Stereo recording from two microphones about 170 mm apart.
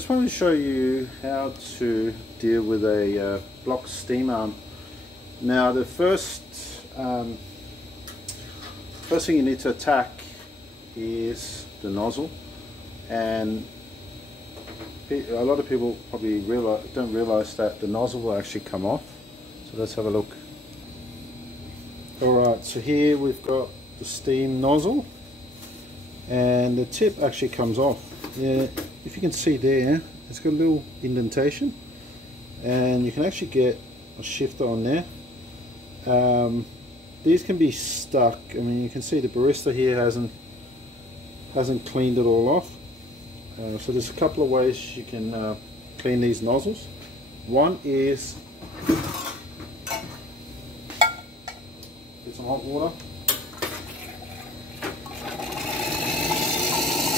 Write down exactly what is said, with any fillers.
I just want to show you how to deal with a uh, block steam arm. Now the first um, first thing you need to attack is the nozzle, and a lot of people probably realize, don't realize that the nozzle will actually come off. So let's have a look. Alright, so here we've got the steam nozzle and the tip actually comes off. Yeah, if you can see there, it's got a little indentation, and you can actually get a shifter on there. Um, these can be stuck. I mean, you can see the barista here hasn't hasn't cleaned it all off. Uh, so there's a couple of ways you can uh, clean these nozzles. One is get some hot water.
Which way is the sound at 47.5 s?
75° right (ahead or behind).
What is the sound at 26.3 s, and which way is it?
Speech, 45° right (ahead or behind).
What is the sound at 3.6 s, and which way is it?
Speech, centre (ahead or behind).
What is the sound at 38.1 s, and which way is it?
Speech, 55° right (ahead or behind).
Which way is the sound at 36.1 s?
45° right (ahead or behind).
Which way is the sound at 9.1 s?
Centre (ahead or behind).